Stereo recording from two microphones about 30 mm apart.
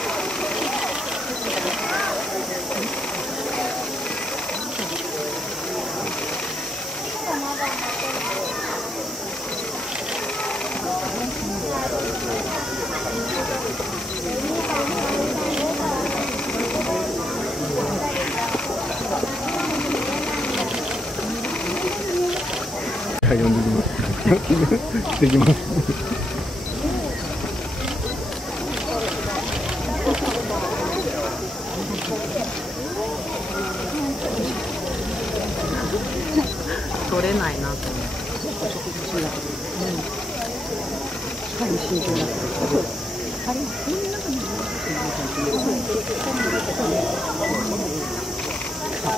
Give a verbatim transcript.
呼んできます。してきます。取れないなと思って。うん。慎重だった。あれ、みんなが見る。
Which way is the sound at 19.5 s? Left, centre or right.
Left.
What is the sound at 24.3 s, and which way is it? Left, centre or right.
Speech, centre.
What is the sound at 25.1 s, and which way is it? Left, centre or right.
Speech, centre.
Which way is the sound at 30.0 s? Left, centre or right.
Centre.